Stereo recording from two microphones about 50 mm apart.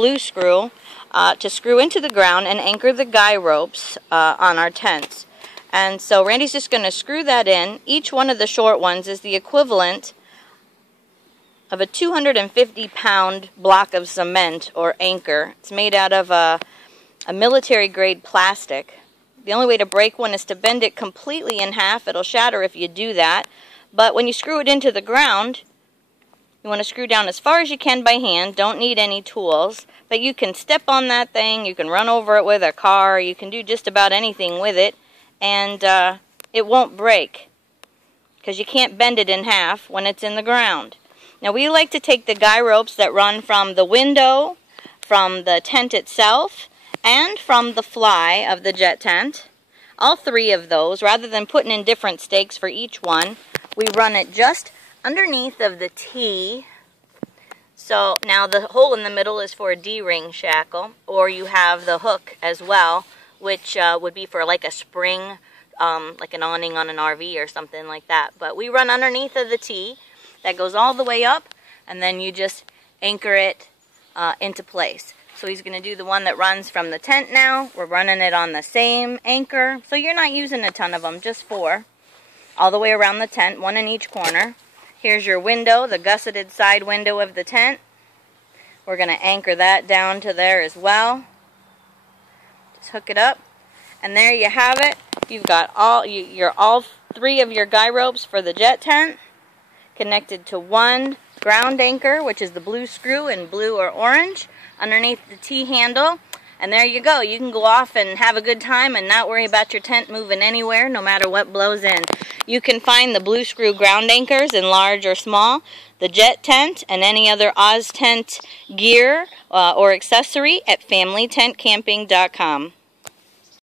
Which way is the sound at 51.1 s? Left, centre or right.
Centre.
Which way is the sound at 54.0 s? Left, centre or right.
Left.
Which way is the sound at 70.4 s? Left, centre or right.
Centre.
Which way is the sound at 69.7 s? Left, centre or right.
Left.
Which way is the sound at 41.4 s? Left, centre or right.
Centre.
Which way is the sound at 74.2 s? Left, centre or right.
Left.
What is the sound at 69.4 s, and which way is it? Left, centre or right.
Speech, centre.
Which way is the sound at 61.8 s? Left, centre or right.
Centre.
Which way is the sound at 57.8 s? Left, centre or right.
Left.